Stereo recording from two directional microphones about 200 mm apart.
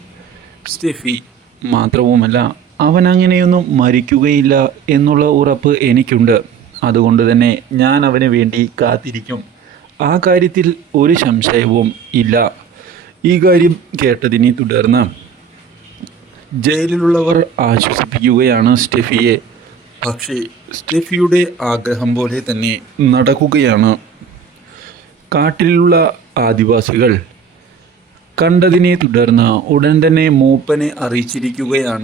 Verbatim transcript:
Steffi. മാത്രവുമല്ല അവൻ അങ്ങനെയൊന്നും മരിക്കുകയില്ല എന്നുള്ള ഉറപ്പ് എനിക്കുണ്ട്. അതുകൊണ്ട് തന്നെ ഞാൻ അവന് വേണ്ടി കാത്തിരിക്കും. ആ കാര്യത്തിൽ ഒരു സംശയവും ഇല്ല. ഈ കാര്യം കേട്ടതിനെ തുടർന്ന് ജയിലിലുള്ളവർ ആശ്വസിപ്പിക്കുകയാണ് സ്റ്റെഫിയെ. പക്ഷേ സ്റ്റെഫിയുടെ ആഗ്രഹം പോലെ തന്നെ നടക്കുകയാണ്. കാട്ടിലുള്ള ആദിവാസികൾ കണ്ടതിനെ തുടർന്ന് ഉടൻ തന്നെ മൂപ്പനെ അറിയിച്ചിരിക്കുകയാണ്.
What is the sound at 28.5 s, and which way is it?
Speech, 50° right (ahead or behind).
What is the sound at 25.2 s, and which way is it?
Speech, 50° right (ahead or behind).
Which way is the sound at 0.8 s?
Centre (ahead or behind).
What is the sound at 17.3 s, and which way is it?
Speech, 45° right (ahead or behind).